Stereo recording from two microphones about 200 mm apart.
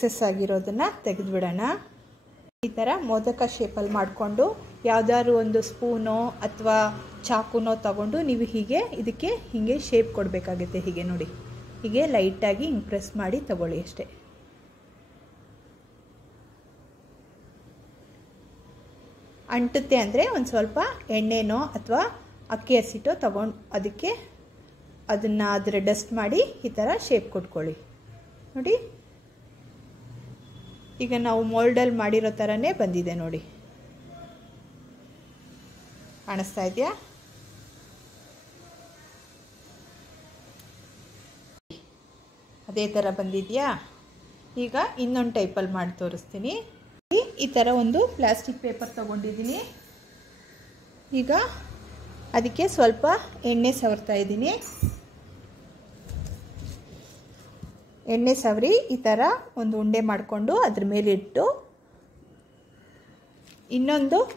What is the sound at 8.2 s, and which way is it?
A woman's voice, 15° right (ahead or behind).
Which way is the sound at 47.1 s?
20° right (ahead or behind).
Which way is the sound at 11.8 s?
10° right (ahead or behind).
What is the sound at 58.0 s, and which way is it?
A woman's voice, 15° right (ahead or behind).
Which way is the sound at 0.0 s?
15° right (ahead or behind).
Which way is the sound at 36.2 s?
Centre (ahead or behind).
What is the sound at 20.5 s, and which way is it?
A woman's voice, 15° right (ahead or behind).